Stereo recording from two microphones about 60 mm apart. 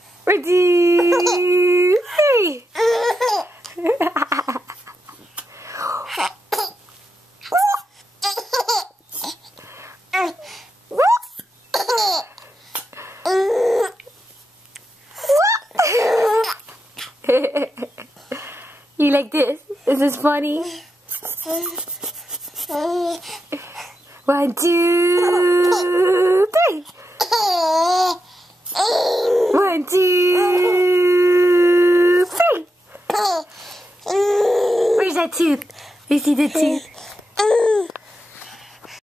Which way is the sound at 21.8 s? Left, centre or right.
Centre.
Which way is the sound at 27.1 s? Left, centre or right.
Centre.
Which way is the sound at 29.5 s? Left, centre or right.
Right.